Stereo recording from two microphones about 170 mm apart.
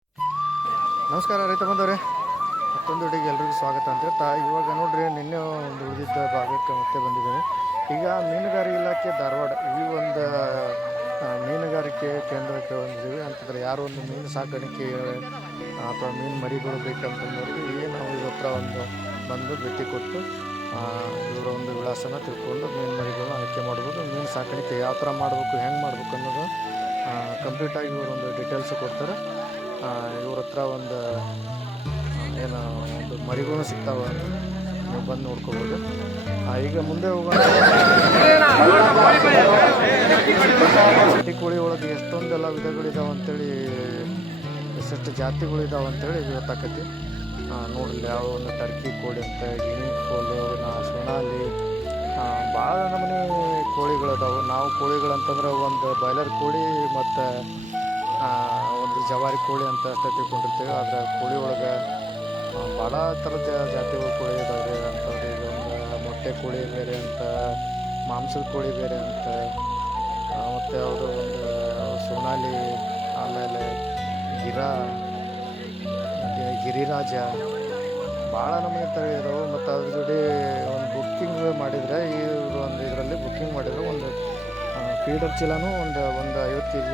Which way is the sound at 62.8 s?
Centre (ahead or behind).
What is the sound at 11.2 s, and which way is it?
Speech, centre (ahead or behind).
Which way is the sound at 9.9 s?
15° right (ahead or behind).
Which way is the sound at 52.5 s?
5° right (ahead or behind).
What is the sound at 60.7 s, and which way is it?
Speech, centre (ahead or behind).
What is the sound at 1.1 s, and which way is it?
Speech, 5° right (ahead or behind).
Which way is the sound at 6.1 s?
Centre (ahead or behind).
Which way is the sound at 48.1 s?
Centre (ahead or behind).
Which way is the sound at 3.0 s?
Centre (ahead or behind).